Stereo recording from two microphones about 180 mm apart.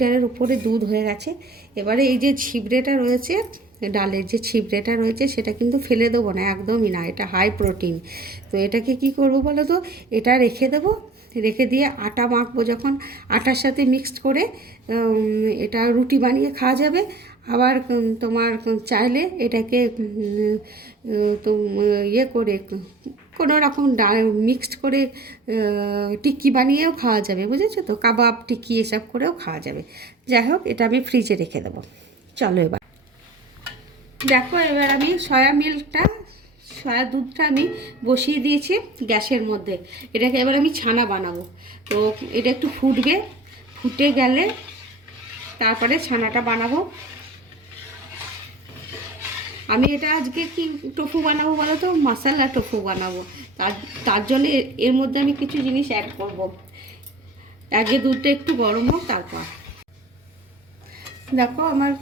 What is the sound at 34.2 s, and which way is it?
A woman's voice, 75° right (ahead or behind).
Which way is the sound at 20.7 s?
60° right (ahead or behind).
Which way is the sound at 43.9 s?
60° right (ahead or behind).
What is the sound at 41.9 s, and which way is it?
A woman's voice, 55° right (ahead or behind).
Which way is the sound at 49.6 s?
60° right (ahead or behind).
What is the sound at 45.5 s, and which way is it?
A woman's voice, 55° right (ahead or behind).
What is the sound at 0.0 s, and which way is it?
Speech, 55° right (ahead or behind).